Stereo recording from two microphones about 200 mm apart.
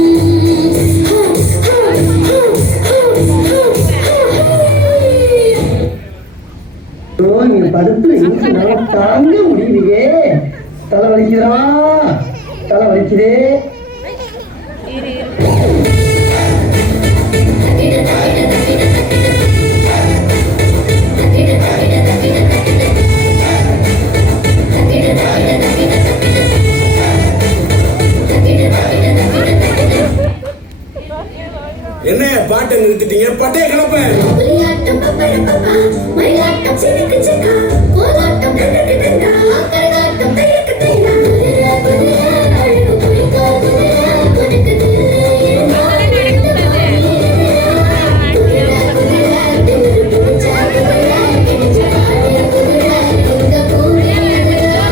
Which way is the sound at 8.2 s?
55° right (ahead or behind).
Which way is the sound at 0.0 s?
55° right (ahead or behind).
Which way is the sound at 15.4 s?
55° right (ahead or behind).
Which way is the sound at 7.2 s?
50° right (ahead or behind).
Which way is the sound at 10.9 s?
55° right (ahead or behind).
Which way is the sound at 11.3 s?
55° right (ahead or behind).